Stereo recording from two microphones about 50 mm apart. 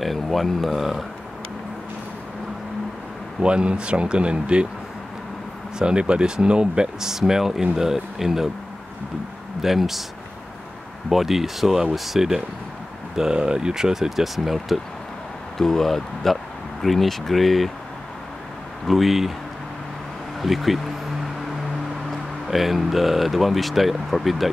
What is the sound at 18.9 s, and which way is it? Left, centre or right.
Speech, centre.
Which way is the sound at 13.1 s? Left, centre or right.
Centre.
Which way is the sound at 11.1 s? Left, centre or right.
Centre.